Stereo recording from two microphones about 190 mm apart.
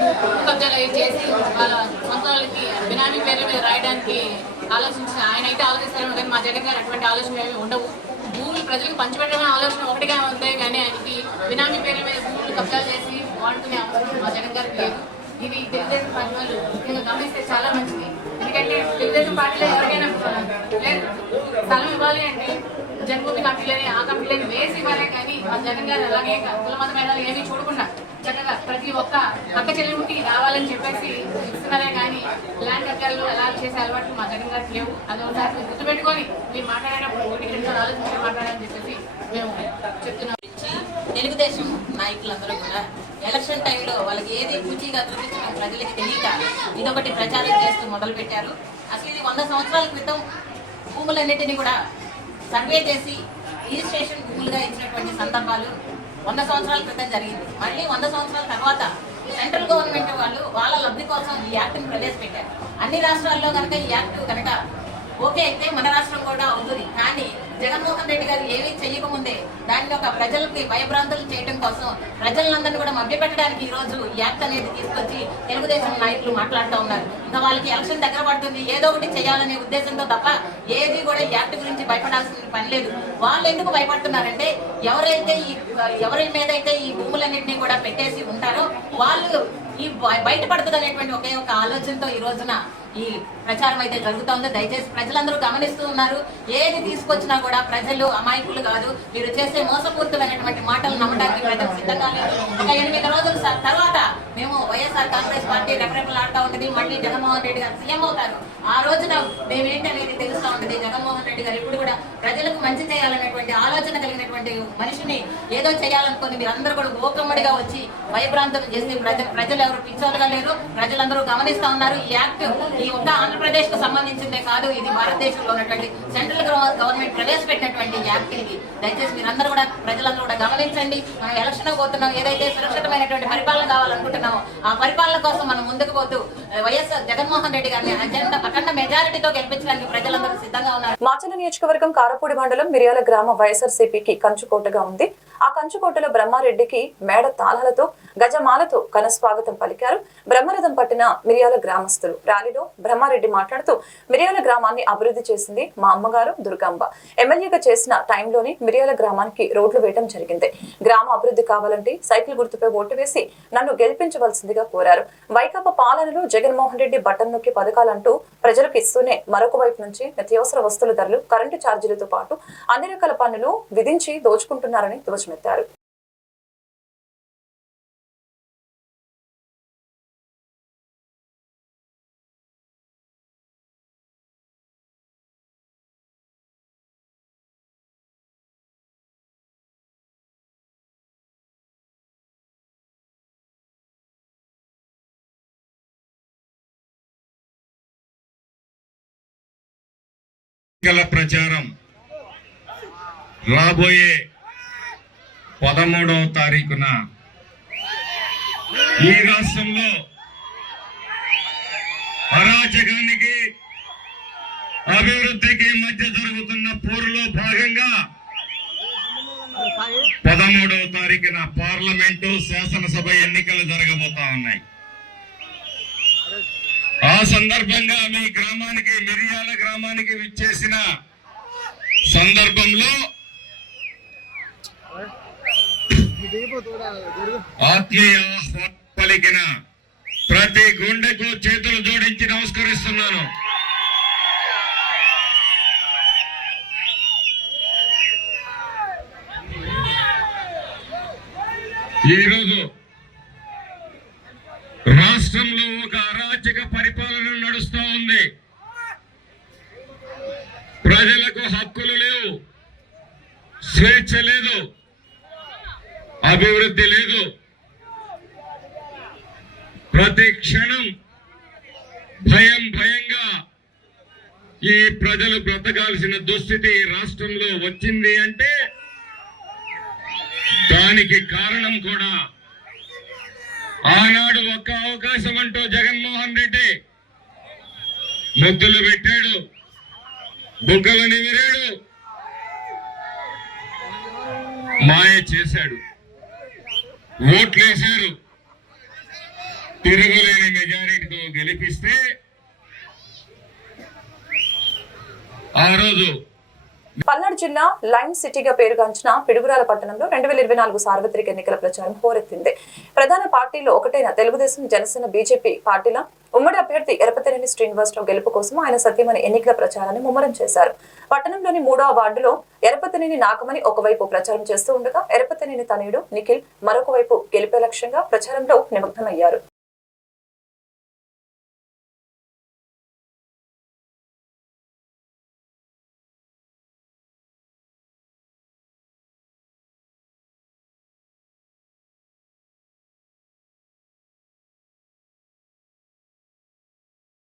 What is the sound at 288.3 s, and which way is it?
A man's voice, 75° left (ahead or behind).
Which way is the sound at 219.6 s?
20° left (ahead or behind).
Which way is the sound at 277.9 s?
75° left (ahead or behind).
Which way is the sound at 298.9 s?
70° left (ahead or behind).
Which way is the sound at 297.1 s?
70° left (ahead or behind).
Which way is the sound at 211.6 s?
65° left (ahead or behind).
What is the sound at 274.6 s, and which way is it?
A man's voice, 75° left (ahead or behind).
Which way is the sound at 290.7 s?
70° left (ahead or behind).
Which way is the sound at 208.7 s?
65° left (ahead or behind).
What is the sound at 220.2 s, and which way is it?
A man's voice, 70° left (ahead or behind).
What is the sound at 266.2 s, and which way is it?
A man's voice, 75° left (ahead or behind).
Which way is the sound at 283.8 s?
80° left.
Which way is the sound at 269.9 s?
75° left (ahead or behind).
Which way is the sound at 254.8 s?
70° left (ahead or behind).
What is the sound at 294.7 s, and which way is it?
A man's voice, 65° left (ahead or behind).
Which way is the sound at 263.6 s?
75° left (ahead or behind).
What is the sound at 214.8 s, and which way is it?
A man's voice, 65° left (ahead or behind).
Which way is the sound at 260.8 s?
75° left (ahead or behind).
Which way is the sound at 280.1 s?
65° left (ahead or behind).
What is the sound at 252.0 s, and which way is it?
A man's voice, 70° left (ahead or behind).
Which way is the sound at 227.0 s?
65° left (ahead or behind).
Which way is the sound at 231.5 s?
60° left (ahead or behind).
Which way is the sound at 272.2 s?
75° left (ahead or behind).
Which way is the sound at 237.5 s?
65° left (ahead or behind).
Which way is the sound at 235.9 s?
75° left (ahead or behind).